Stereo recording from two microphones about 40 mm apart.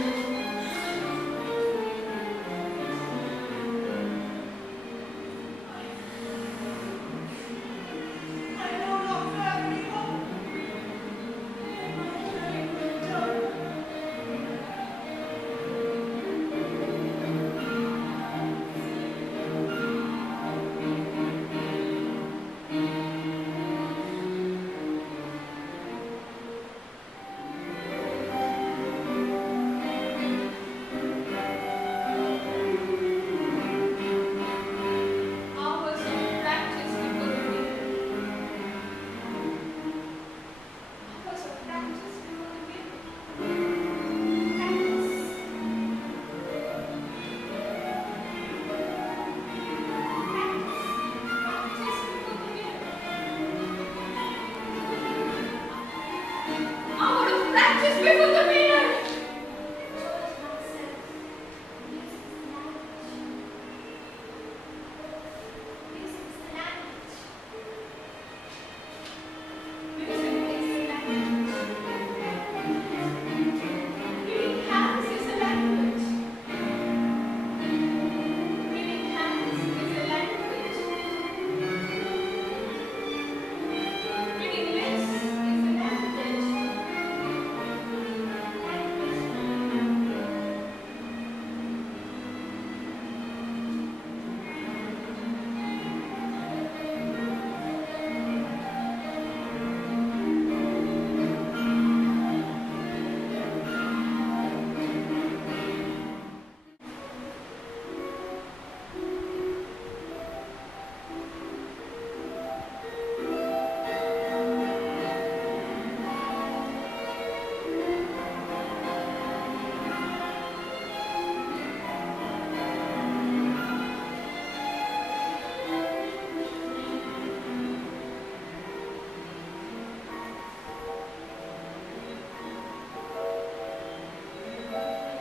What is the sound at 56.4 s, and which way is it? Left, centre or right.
Music, centre.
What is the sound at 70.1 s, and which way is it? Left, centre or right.
Music, centre.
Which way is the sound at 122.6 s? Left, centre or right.
Centre.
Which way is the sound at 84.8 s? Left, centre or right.
Centre.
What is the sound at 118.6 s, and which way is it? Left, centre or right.
Change ringing, centre.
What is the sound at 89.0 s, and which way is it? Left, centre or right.
Music, centre.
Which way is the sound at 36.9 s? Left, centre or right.
Centre.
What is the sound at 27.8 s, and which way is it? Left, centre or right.
Music, centre.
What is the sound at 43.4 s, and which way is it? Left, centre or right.
Music, centre.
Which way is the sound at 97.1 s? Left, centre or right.
Centre.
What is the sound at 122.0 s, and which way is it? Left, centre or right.
Change ringing, centre.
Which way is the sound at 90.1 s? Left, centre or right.
Centre.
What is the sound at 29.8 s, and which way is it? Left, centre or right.
Music, left.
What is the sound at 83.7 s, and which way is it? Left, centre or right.
Music, centre.